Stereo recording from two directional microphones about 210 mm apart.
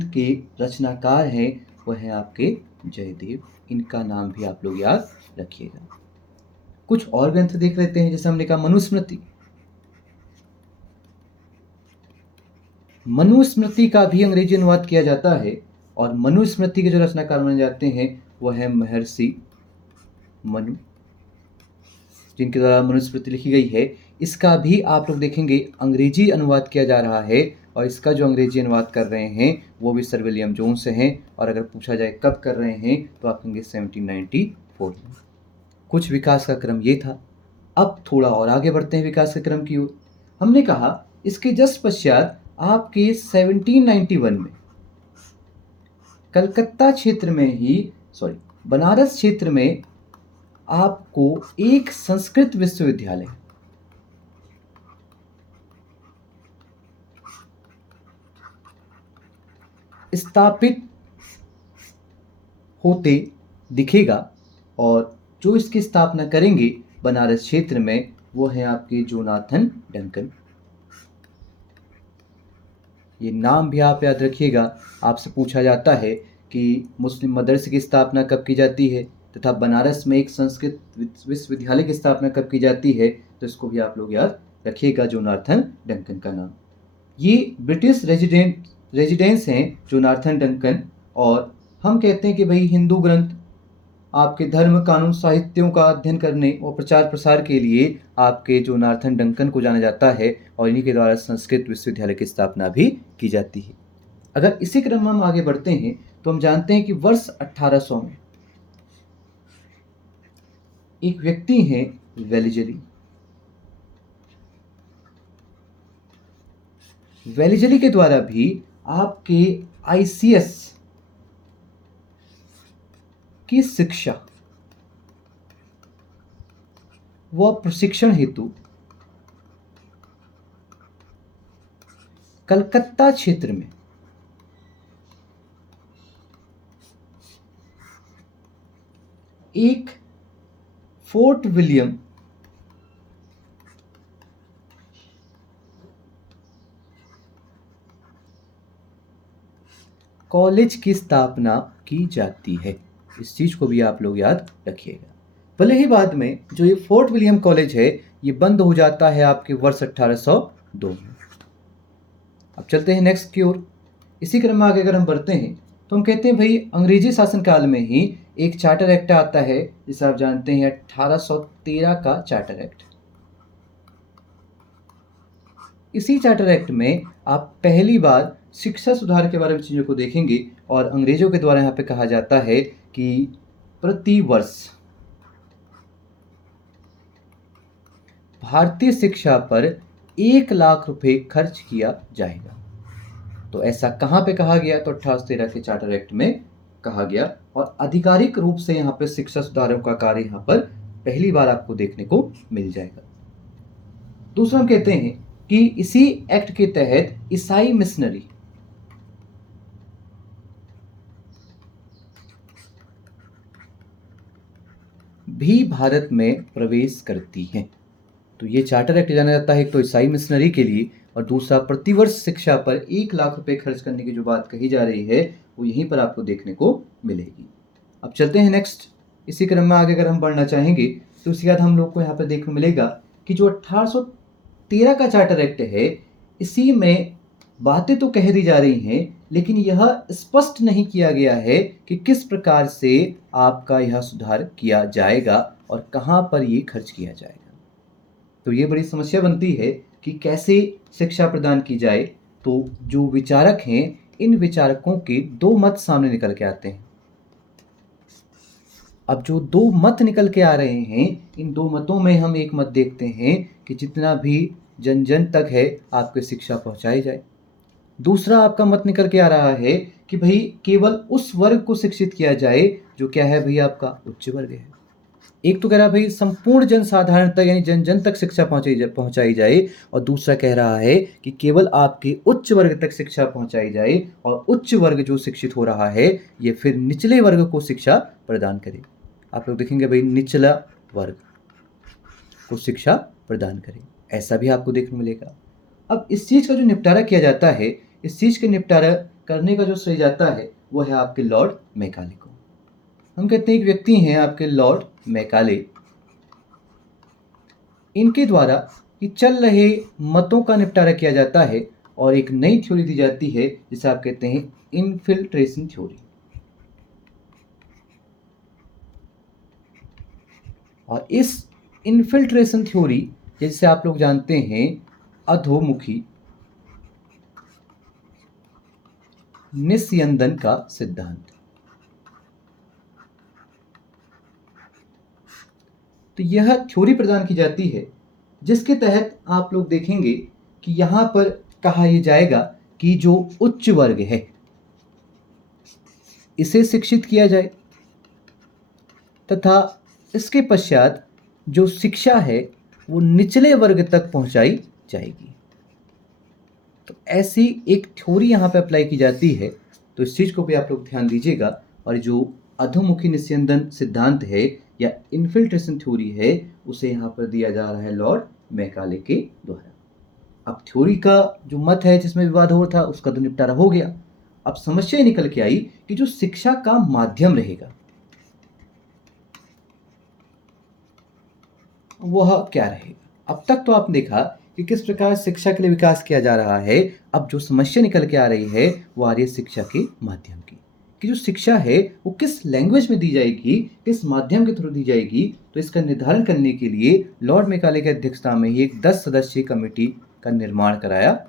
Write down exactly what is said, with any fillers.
के रचनाकार हैं वह है आपके जयदेव। इनका नाम भी आप लोग याद रखिएगा। कुछ और ग्रंथ देख लेते हैं। जैसे हमने कहा मनुस्मृति, मनुस्मृति का भी अंग्रेजी अनुवाद किया जाता है और मनुस्मृति के जो रचनाकार माने जाते हैं वह है महर्षि मनु, जिनके द्वारा मनुस्मृति लिखी गई है। इसका भी आप लोग देखेंगे अंग्रेजी अनुवाद किया जा रहा है और इसका जो अंग्रेजी अनुवाद कर रहे हैं वो भी सर विलियम जोन्स हैं। और अगर पूछा जाए कब कर रहे हैं तो आप कहेंगे सेवनटीन नाइंटी फोर में। कुछ विकास का क्रम ये था। अब थोड़ा और आगे बढ़ते हैं विकास के क्रम की ओर। हमने कहा इसके जस्ट पश्चात आपके सेवनटीन नाइंटी वन में कलकत्ता क्षेत्र में ही सॉरी बनारस क्षेत्र में आपको एक संस्कृत विश्वविद्यालय स्थापित होते दिखेगा और जो इसकी स्थापना करेंगे बनारस क्षेत्र में वो है आपके जोनाथन डंकन। ये नाम भी आप याद रखिएगा। आपसे पूछा जाता है कि मुस्लिम मदरसे की स्थापना कब की जाती है तथा बनारस में एक संस्कृत विश्वविद्यालय की स्थापना कब की जाती है, तो इसको भी आप लोग याद रखिएगा, जोनाथन डंकन का नाम। ये ब्रिटिश रेजिडेंट रेजिडेंस हैं जोनाथन डंकन। और हम कहते हैं कि भाई हिंदू ग्रंथ आपके धर्म कानून साहित्यों का अध्ययन करने और प्रचार प्रसार के लिए आपके जोनाथन डंकन को जाना जाता है और इन्हीं के द्वारा संस्कृत विश्वविद्यालय की स्थापना भी की जाती है। अगर इसी क्रम में हम आगे बढ़ते हैं तो हम जानते हैं कि वर्ष अठारह सौ में एक व्यक्ति हैं वेलिजली। वेलिजली के द्वारा भी आपके आईसीएस की शिक्षा व प्रशिक्षण हेतु कलकत्ता क्षेत्र में एक फोर्ट विलियम कॉलेज की स्थापना की जाती है। इस चीज को भी आप लोग याद रखिएगा। भले ही बाद में जो ये फोर्ट विलियम कॉलेज है ये बंद हो जाता है आपके वर्ष अठारह सौ दो में। अब चलते हैं नेक्स्ट की ओर। इसी क्रम में आगे अगर हम बढ़ते हैं तो हम कहते हैं भाई अंग्रेजी शासनकाल में ही एक चार्टर एक्ट आता है जिसे आप जानते हैं अठारह सौ तेरह का चार्टर एक्ट। इसी चार्टर एक्ट में आप पहली बार शिक्षा सुधार के बारे में चीज़ों को देखेंगे और अंग्रेजों के द्वारा यहाँ पे कहा जाता है कि प्रति वर्ष भारतीय शिक्षा पर एक लाख रुपए खर्च किया जाएगा। तो ऐसा कहाँ पे कहा गया, तो अठारह सौ तेरह के चार्टर एक्ट में कहा गया और आधिकारिक रूप से यहाँ पे शिक्षा सुधारों का कार्य यहाँ पर पहली बार आपको देखने को मिल जाएगा। दूसरा हम कहते हैं कि इसी एक्ट के तहत ईसाई मिशनरी भी भारत में प्रवेश करती हैं। तो ये चार्टर एक्ट जाना जाता है एक तो ईसाई मिशनरी के लिए, और दूसरा प्रतिवर्ष शिक्षा पर एक लाख रुपए खर्च करने की जो बात कही जा रही है वो यहीं पर आपको देखने को मिलेगी। अब चलते हैं नेक्स्ट, इसी क्रम में आगे अगर हम बढ़ना चाहेंगे तो उसके बाद हम लोग को यहाँ पर देखने को मिलेगा कि जो अठारह सौ तेरह का चार्टर एक्ट है, इसी में बातें तो कह दी जा रही हैं लेकिन यह स्पष्ट नहीं किया गया है कि किस प्रकार से आपका यह सुधार किया जाएगा और कहाँ पर ये खर्च किया जाएगा। तो ये बड़ी समस्या बनती है कि कैसे शिक्षा प्रदान की जाए। तो जो विचारक हैं, इन विचारकों के दो मत सामने निकल के आते हैं। अब जो दो मत निकल के आ रहे हैं, इन दो मतों में हम एक मत देखते हैं कि जितना भी जन जन तक है आपकी शिक्षा पहुंचाई जाए। दूसरा आपका मत निकल के आ रहा है कि भाई केवल उस वर्ग को शिक्षित किया जाए जो क्या है भाई आपका उच्च वर्ग है। एक तो कह रहा है भाई संपूर्ण जनसाधारण तक यानी जन जन तक शिक्षा पहुंचाई जाए पहुंचाई जाए और दूसरा कह रहा है कि केवल आपके उच्च वर्ग तक शिक्षा पहुंचाई जाए और उच्च वर्ग जो शिक्षित हो रहा है ये फिर निचले वर्ग को शिक्षा प्रदान करे। आप लोग देखेंगे भाई निचला वर्ग को शिक्षा प्रदान करे, ऐसा भी आपको देखने मिलेगा। अब इस चीज़ का जो निपटारा किया जाता है, इस चीज़ के निपटारा करने का जो श्रेय जाता है वो है आपके लॉर्ड मैकाले को। हम कहते हैं एक व्यक्ति हैं आपके लॉर्ड मैकाले, इनके द्वारा कि चल रहे मतों का निपटारा किया जाता है और एक नई थ्योरी दी जाती है जिसे आप कहते हैं इनफिल्ट्रेशन थ्योरी। और इस इनफिल्ट्रेशन थ्योरी जैसे आप लोग जानते हैं अधोमुखी निस्यंदन का सिद्धांत। तो यह थ्योरी प्रदान की जाती है जिसके तहत आप लोग देखेंगे कि यहाँ पर कहा यह जाएगा कि जो उच्च वर्ग है इसे शिक्षित किया जाए तथा इसके पश्चात जो शिक्षा है वो निचले वर्ग तक पहुंचाई जाएगी। तो ऐसी एक थ्योरी यहाँ पे अप्लाई की जाती है। तो इस चीज़ को भी आप लोग ध्यान दीजिएगा। और जो अधोमुखी निस्यंदन सिद्धांत है या इन्फिल्ट्रेशन थ्योरी है उसे यहाँ पर दिया जा रहा है लॉर्ड मैकाले के द्वारा। अब थ्योरी का जो मत है जिसमें विवाद हो था उसका तो निपटारा हो गया। अब समस्या निकल के आई कि जो शिक्षा का माध्यम रहेगा वह क्या रहेगा। अब तक तो आपने देखा कि किस प्रकार शिक्षा के लिए विकास किया जा रहा है। अब जो समस्या निकल के आ रही है वो आ रही है शिक्षा के माध्यम की, कि जो शिक्षा है वो किस लैंग्वेज में दी जाएगी, किस माध्यम के थ्रू दी जाएगी। तो इसका निर्धारण करने के लिए लॉर्ड मैकाले की अध्यक्षता में ही एक दस सदस्यीय कमेटी का निर्माण कराया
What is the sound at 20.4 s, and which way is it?
Speech, 45° left (ahead or behind).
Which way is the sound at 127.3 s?
50° left (ahead or behind).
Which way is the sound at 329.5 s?
50° left (ahead or behind).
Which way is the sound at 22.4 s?
50° left (ahead or behind).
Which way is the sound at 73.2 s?
50° left (ahead or behind).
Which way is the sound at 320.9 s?
45° left (ahead or behind).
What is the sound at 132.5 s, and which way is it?
Speech, 50° left (ahead or behind).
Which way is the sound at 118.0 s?
50° left (ahead or behind).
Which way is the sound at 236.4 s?
50° left (ahead or behind).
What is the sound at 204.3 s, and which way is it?
Speech, 55° left (ahead or behind).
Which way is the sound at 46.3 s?
50° left (ahead or behind).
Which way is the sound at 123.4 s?
50° left (ahead or behind).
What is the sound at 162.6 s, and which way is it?
Speech, 50° left (ahead or behind).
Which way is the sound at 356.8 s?
50° left (ahead or behind).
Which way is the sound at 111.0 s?
55° left (ahead or behind).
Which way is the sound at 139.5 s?
50° left (ahead or behind).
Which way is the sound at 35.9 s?
50° left (ahead or behind).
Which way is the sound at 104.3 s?
50° left (ahead or behind).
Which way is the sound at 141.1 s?
55° left (ahead or behind).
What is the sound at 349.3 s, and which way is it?
Speech, 50° left (ahead or behind).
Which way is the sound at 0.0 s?
55° left (ahead or behind).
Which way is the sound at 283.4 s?
50° left (ahead or behind).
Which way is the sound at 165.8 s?
50° left (ahead or behind).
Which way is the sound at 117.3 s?
50° left (ahead or behind).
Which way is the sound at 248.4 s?
50° left (ahead or behind).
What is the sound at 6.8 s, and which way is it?
Speech, 50° left (ahead or behind).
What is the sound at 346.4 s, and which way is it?
Speech, 50° left (ahead or behind).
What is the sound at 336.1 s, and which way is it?
Speech, 45° left (ahead or behind).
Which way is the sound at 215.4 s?
50° left (ahead or behind).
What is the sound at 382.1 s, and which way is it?
Speech, 50° left (ahead or behind).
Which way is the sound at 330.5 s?
50° left (ahead or behind).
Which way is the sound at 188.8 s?
50° left (ahead or behind).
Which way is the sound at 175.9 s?
50° left (ahead or behind).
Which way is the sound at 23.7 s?
50° left (ahead or behind).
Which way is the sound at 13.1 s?
50° left (ahead or behind).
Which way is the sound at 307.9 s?
50° left (ahead or behind).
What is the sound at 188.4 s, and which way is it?
Speech, 50° left (ahead or behind).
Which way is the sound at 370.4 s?
55° left (ahead or behind).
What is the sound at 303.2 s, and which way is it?
Speech, 50° left (ahead or behind).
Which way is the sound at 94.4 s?
55° left (ahead or behind).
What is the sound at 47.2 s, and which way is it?
Speech, 50° left (ahead or behind).